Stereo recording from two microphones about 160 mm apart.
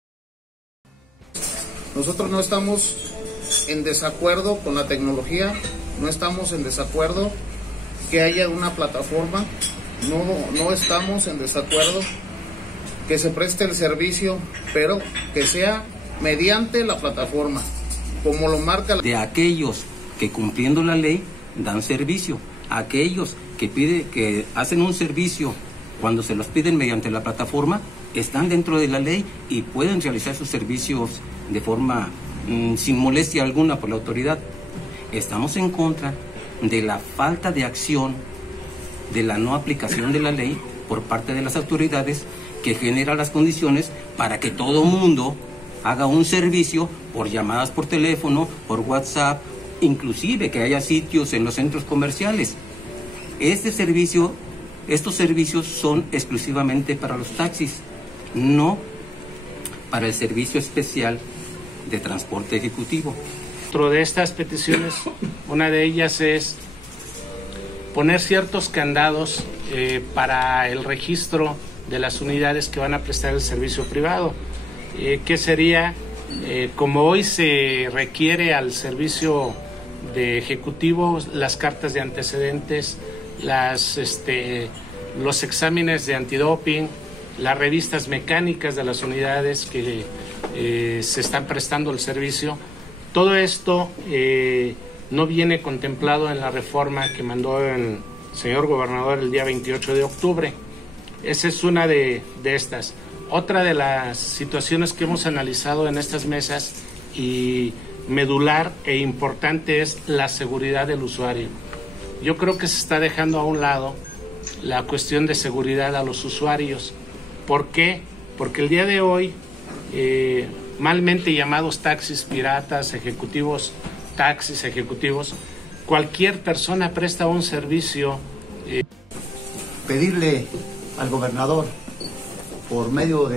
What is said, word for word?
Nosotros no estamos en desacuerdo con la tecnología, no estamos en desacuerdo que haya una plataforma, no, no estamos en desacuerdo que se preste el servicio, pero que sea mediante la plataforma, como lo marca la... De aquellos que cumpliendo la ley dan servicio, aquellos que pide, que hacen un servicio cuando se los piden mediante la plataforma, están dentro de la ley y pueden realizar sus servicios de forma mmm, sin molestia alguna por la autoridad. Estamos en contra de la falta de acción, de la no aplicación de la ley por parte de las autoridades, que genera las condiciones para que todo mundo haga un servicio por llamadas por teléfono, por WhatsApp, inclusive que haya sitios en los centros comerciales. Este servicio, estos servicios son exclusivamente para los taxis, no para el servicio especial de transporte ejecutivo. Dentro de estas peticiones, una de ellas es poner ciertos candados eh, para el registro de las unidades que van a prestar el servicio privado, eh, que sería, eh, como hoy se requiere al servicio de ejecutivo, las cartas de antecedentes, las, este, los exámenes de antidoping, las revistas mecánicas de las unidades que eh, se están prestando el servicio. Todo esto eh, no viene contemplado en la reforma que mandó el señor gobernador el día veintiocho de octubre. Esa es una de, de estas. Otra de las situaciones que hemos analizado en estas mesas y medular e importante es la seguridad del usuario. Yo creo que se está dejando a un lado la cuestión de seguridad a los usuarios. ¿Por qué? Porque el día de hoy, eh, malmente llamados taxis piratas, ejecutivos, taxis ejecutivos, cualquier persona presta un servicio. Eh. Pedirle al gobernador, por medio de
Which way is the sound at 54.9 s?
Centre (ahead or behind).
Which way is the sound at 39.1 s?
Centre (ahead or behind).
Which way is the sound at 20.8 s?
5° right (ahead or behind).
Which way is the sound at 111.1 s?
5° right (ahead or behind).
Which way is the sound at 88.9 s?
5° right (ahead or behind).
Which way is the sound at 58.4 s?
Centre (ahead or behind).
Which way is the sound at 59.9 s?
5° right (ahead or behind).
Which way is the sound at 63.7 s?
5° right (ahead or behind).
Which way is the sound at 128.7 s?
5° right (ahead or behind).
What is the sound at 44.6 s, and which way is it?
Speech, centre (ahead or behind).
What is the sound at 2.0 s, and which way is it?
Speech, 10° right (ahead or behind).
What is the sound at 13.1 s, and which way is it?
Speech, 10° right (ahead or behind).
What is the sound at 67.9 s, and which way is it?
Speech, 10° right (ahead or behind).